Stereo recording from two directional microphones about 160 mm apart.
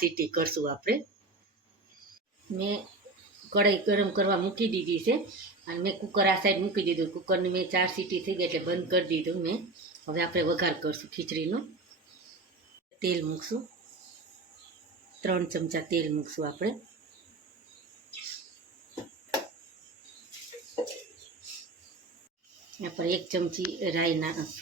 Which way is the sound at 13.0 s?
65° right (ahead or behind).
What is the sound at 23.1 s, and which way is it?
Speech, 65° right (ahead or behind).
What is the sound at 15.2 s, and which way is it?
Speech, 60° right (ahead or behind).